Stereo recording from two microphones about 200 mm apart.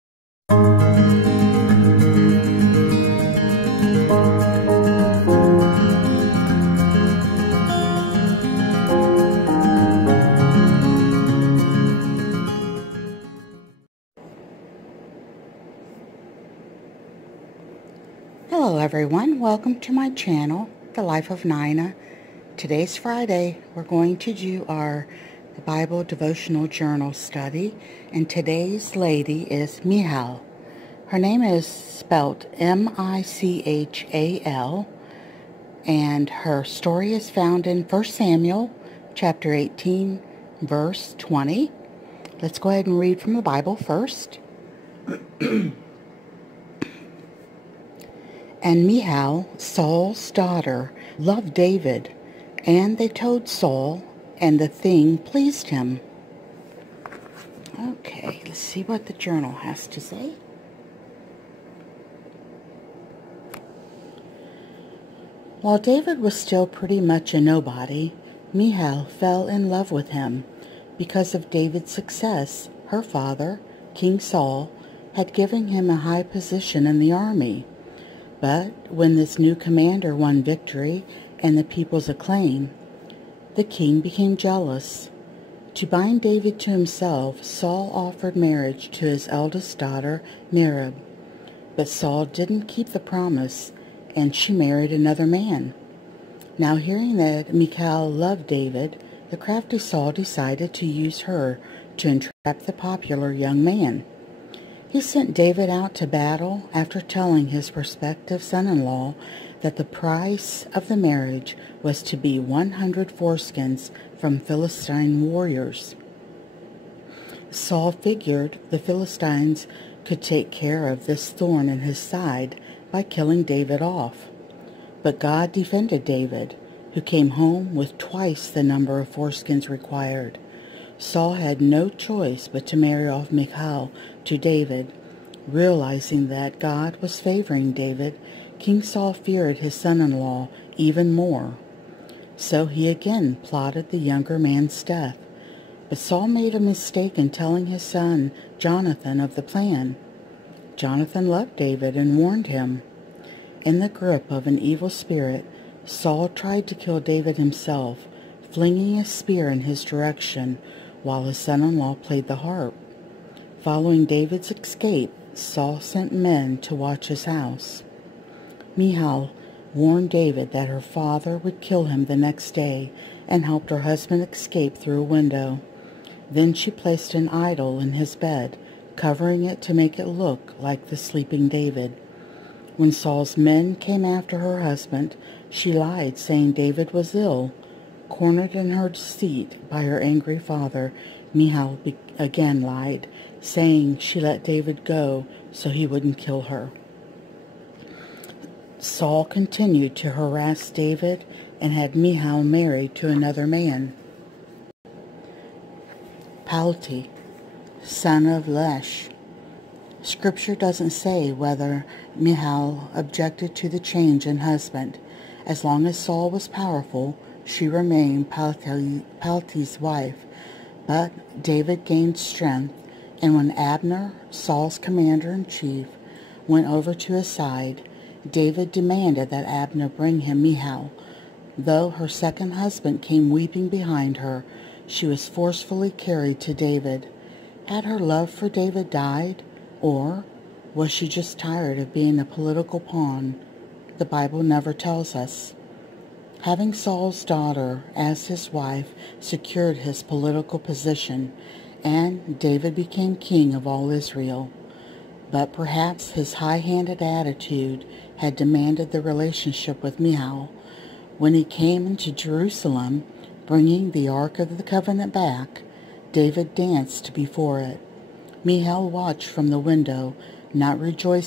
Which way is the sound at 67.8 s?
20° left (ahead or behind).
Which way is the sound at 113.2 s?
25° left (ahead or behind).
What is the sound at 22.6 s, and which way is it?
Speech, centre (ahead or behind).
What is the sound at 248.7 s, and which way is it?
Speech, 25° left (ahead or behind).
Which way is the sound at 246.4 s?
25° left (ahead or behind).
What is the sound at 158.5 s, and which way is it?
Speech, 25° left (ahead or behind).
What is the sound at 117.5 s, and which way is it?
Speech, 25° left (ahead or behind).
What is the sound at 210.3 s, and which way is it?
Speech, 20° left (ahead or behind).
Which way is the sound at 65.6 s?
20° left (ahead or behind).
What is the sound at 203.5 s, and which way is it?
Speech, 20° left (ahead or behind).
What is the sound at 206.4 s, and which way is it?
Speech, 20° left (ahead or behind).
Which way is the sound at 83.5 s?
20° left (ahead or behind).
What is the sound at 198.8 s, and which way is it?
Speech, 25° left (ahead or behind).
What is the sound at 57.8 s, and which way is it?
Speech, centre (ahead or behind).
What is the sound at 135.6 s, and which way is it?
A woman's voice, 25° left (ahead or behind).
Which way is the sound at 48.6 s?
Centre (ahead or behind).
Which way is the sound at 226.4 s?
25° left (ahead or behind).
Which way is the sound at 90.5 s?
25° left (ahead or behind).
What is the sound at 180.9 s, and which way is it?
Speech, 25° left (ahead or behind).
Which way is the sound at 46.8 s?
5° left (ahead or behind).